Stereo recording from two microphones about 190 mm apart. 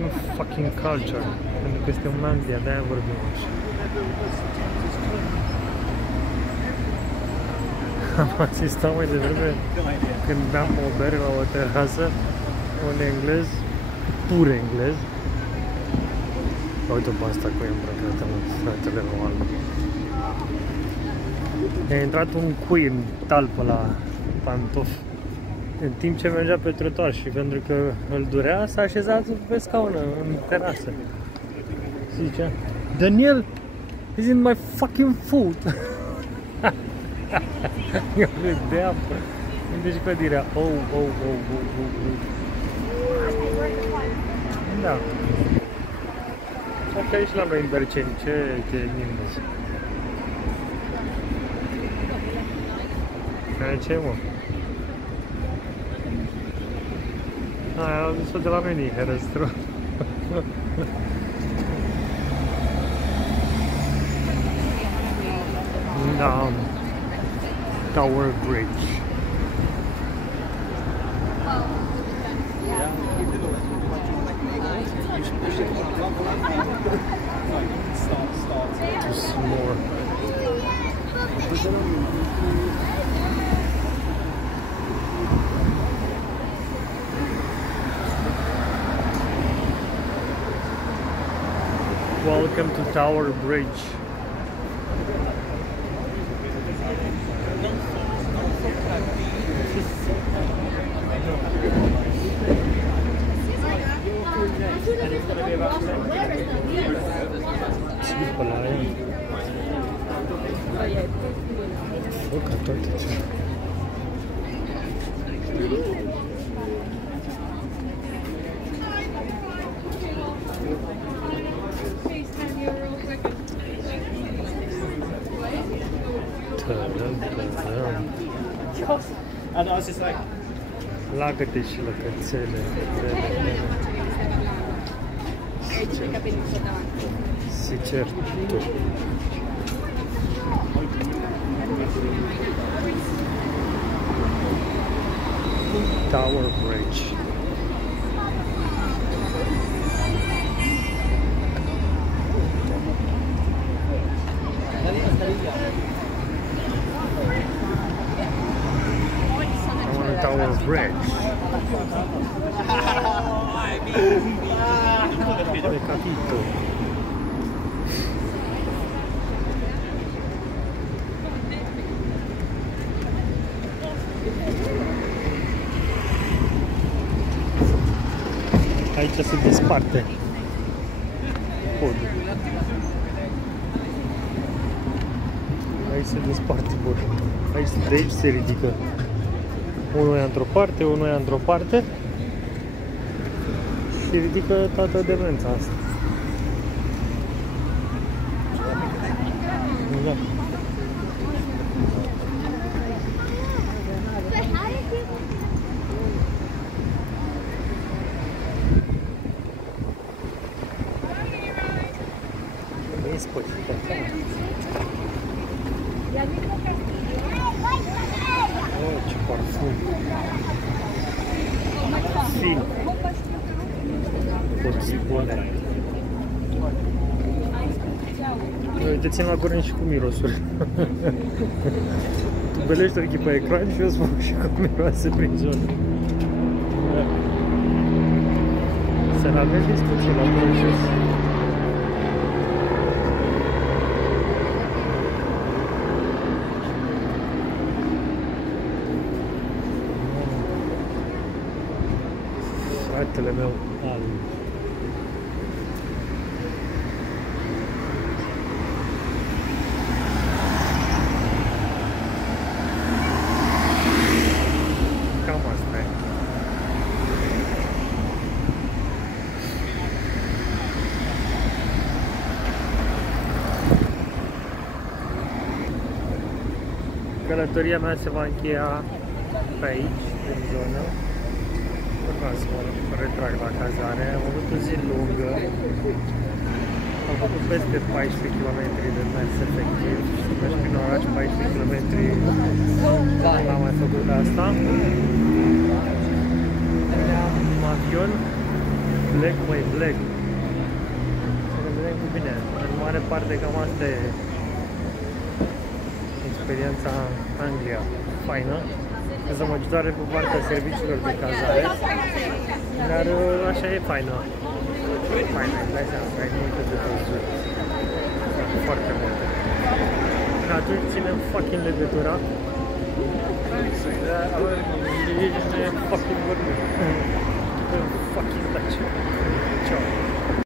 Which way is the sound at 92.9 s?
5° right (ahead or behind).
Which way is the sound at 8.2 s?
10° right (ahead or behind).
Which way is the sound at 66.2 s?
15° right (ahead or behind).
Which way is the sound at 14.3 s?
15° right (ahead or behind).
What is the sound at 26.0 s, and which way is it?
Speech, 10° right (ahead or behind).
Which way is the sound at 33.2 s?
15° right (ahead or behind).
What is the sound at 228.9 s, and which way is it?
Speech, 20° right (ahead or behind).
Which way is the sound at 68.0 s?
15° right (ahead or behind).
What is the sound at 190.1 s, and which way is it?
Speech, 5° right (ahead or behind).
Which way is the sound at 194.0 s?
20° right (ahead or behind).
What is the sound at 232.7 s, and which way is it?
Speech, 15° right (ahead or behind).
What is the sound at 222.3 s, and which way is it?
Speech, 20° right (ahead or behind).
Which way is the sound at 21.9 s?
20° right (ahead or behind).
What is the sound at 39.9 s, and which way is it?
Speech, 5° right (ahead or behind).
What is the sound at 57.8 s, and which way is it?
Speech, 5° right (ahead or behind).